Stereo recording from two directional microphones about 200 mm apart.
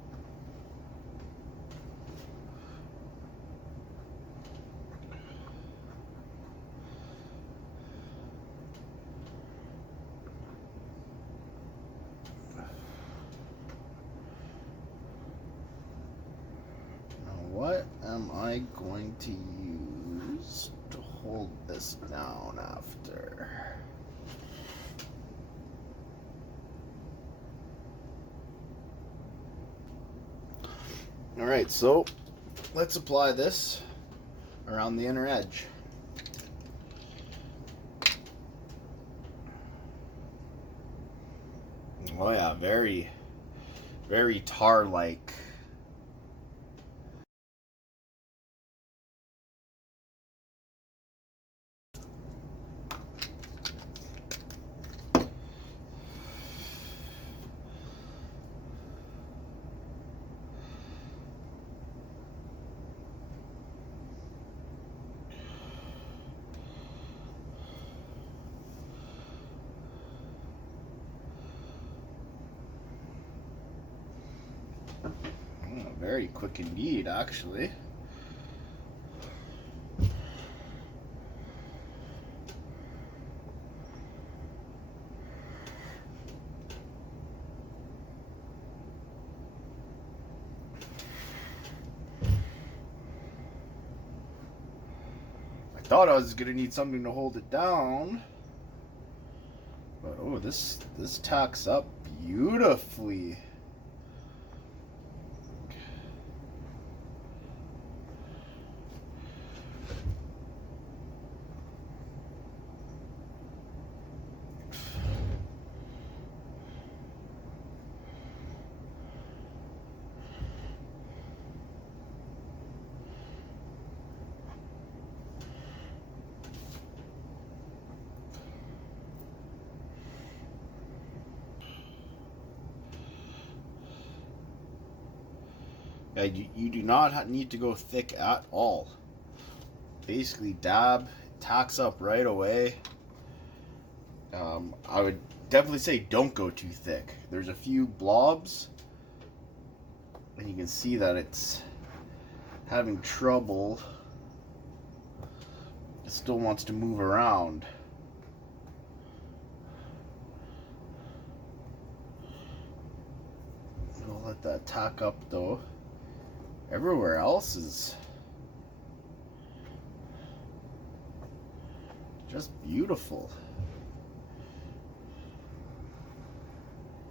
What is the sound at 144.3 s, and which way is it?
Speech, 20° left (ahead or behind).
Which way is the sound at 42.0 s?
30° left (ahead or behind).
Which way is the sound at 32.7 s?
25° left (ahead or behind).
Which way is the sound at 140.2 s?
20° left (ahead or behind).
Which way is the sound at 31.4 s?
5° left (ahead or behind).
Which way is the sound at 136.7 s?
30° left (ahead or behind).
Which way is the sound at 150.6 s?
15° left (ahead or behind).